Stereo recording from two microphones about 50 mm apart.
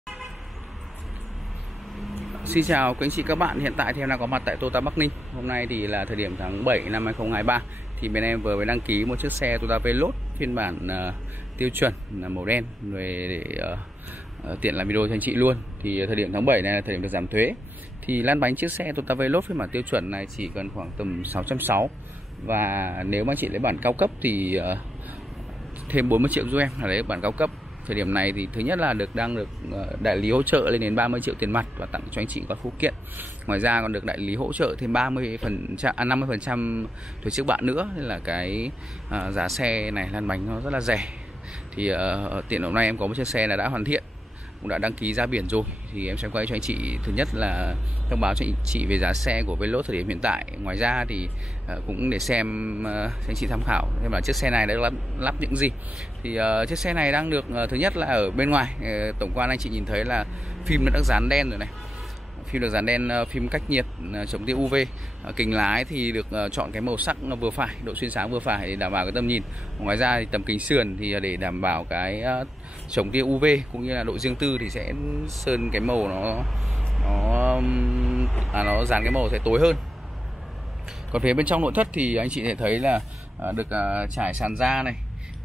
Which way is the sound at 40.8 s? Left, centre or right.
Centre.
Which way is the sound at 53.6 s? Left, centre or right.
Right.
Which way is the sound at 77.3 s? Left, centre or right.
Right.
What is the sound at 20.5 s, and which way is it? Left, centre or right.
Speech, right.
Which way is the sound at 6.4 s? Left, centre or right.
Right.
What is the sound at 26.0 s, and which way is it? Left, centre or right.
Speech, right.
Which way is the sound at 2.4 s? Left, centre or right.
Right.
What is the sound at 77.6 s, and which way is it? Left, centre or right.
Speech, centre.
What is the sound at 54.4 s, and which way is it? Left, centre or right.
Speech, right.